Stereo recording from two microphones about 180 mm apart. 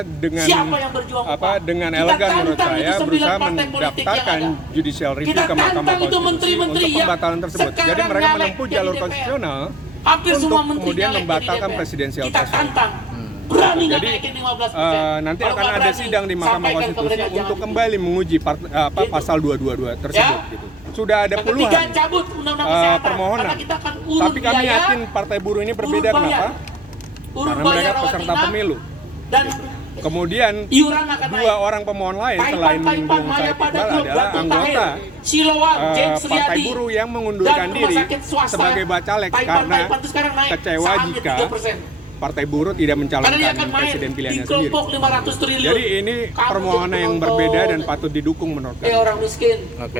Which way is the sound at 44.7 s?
45° right (ahead or behind).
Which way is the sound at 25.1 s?
5° right (ahead or behind).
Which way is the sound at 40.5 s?
5° right (ahead or behind).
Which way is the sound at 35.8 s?
5° right (ahead or behind).